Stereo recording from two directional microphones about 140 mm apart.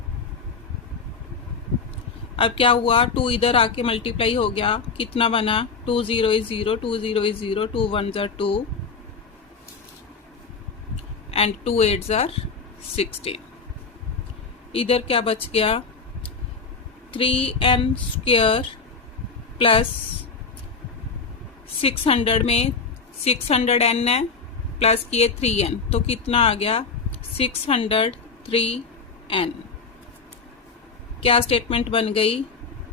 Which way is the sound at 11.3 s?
45° left (ahead or behind).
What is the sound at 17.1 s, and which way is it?
A woman's voice, 40° left (ahead or behind).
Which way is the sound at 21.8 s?
45° left (ahead or behind).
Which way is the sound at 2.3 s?
40° left (ahead or behind).